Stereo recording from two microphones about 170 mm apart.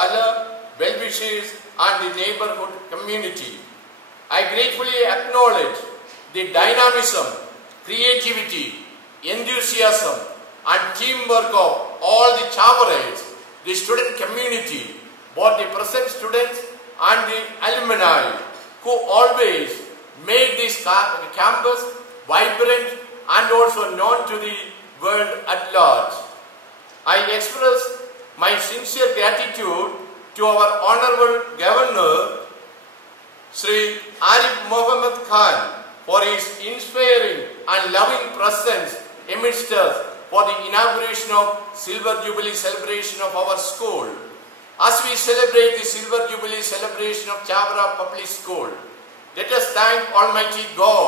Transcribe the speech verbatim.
other well-wishers and the neighborhood community. I gratefully acknowledge the dynamism, creativity, enthusiasm and teamwork of all the Chavarates, the student community, both the present students and the alumni, who always made this campus vibrant and also known to the world at large. I express my sincere gratitude to our Honorable Governor, Sri Arif Mohammed Khan, for his inspiring and loving presence amidst us for the inauguration of Silver Jubilee celebration of our school. As we celebrate the Silver Jubilee celebration of Chavara Public School, let us thank Almighty God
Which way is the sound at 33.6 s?
5° left (ahead or behind).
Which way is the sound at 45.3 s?
10° left (ahead or behind).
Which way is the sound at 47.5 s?
30° left (ahead or behind).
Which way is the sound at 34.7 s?
5° left (ahead or behind).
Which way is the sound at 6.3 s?
10° left (ahead or behind).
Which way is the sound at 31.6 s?
25° left (ahead or behind).